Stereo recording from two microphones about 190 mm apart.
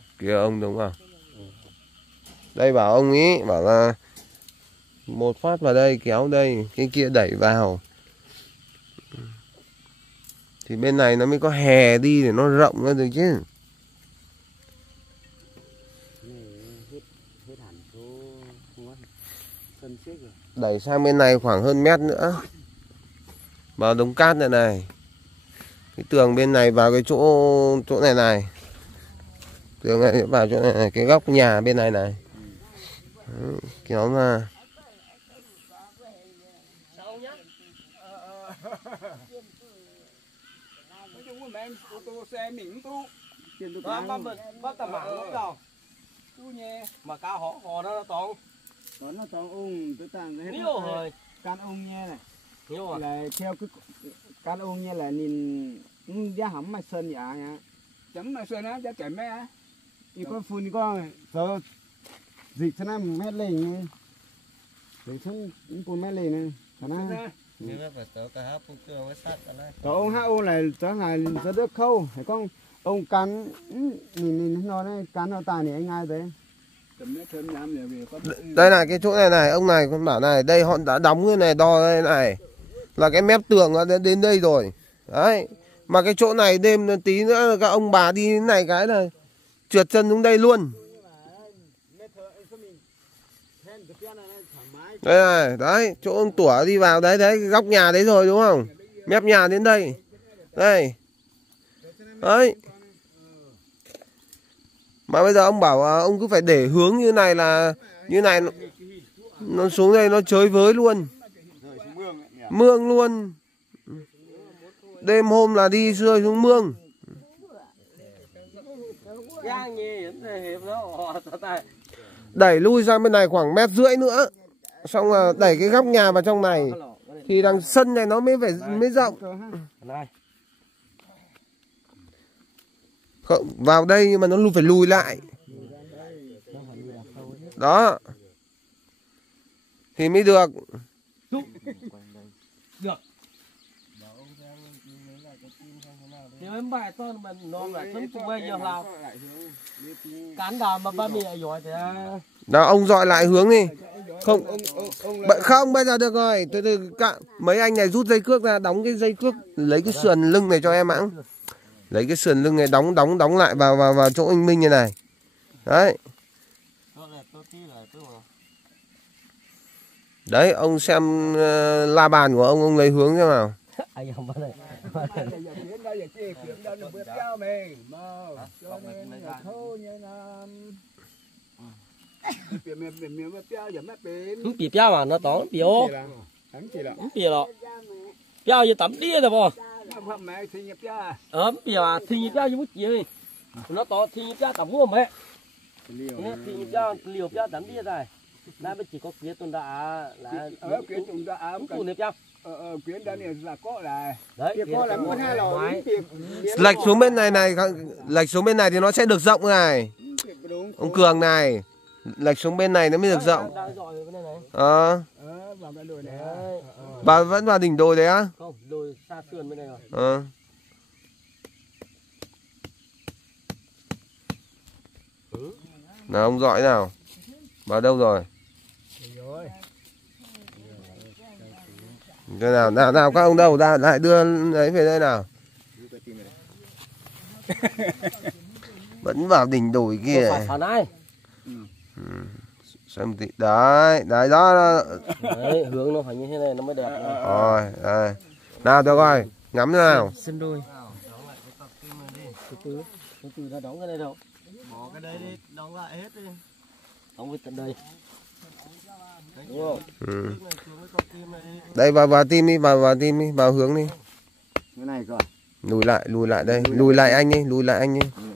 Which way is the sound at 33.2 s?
10° right (ahead or behind).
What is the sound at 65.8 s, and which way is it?
Speech, 40° left (ahead or behind).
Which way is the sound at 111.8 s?
65° right (ahead or behind).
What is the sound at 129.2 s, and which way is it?
Speech, 10° right (ahead or behind).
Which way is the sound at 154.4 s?
50° right (ahead or behind).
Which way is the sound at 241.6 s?
Centre (ahead or behind).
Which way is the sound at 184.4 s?
55° right (ahead or behind).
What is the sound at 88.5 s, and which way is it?
Speech, 30° right (ahead or behind).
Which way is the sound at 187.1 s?
35° right (ahead or behind).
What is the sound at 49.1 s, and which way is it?
Speech, 45° right (ahead or behind).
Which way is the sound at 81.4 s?
Centre (ahead or behind).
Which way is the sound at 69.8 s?
35° left (ahead or behind).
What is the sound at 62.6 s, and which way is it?
Speech, 10° left (ahead or behind).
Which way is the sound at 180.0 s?
20° right (ahead or behind).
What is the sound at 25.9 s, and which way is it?
Speech, 5° left (ahead or behind).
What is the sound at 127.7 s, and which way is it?
Speech, 10° left (ahead or behind).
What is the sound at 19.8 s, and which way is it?
Snake, 15° left (ahead or behind).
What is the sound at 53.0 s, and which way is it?
Speech, 30° right (ahead or behind).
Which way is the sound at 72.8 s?
30° left (ahead or behind).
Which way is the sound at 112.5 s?
10° right (ahead or behind).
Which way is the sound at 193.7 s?
55° left (ahead or behind).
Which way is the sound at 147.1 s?
20° right (ahead or behind).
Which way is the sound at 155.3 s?
15° right (ahead or behind).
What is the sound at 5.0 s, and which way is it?
Speech, 30° right (ahead or behind).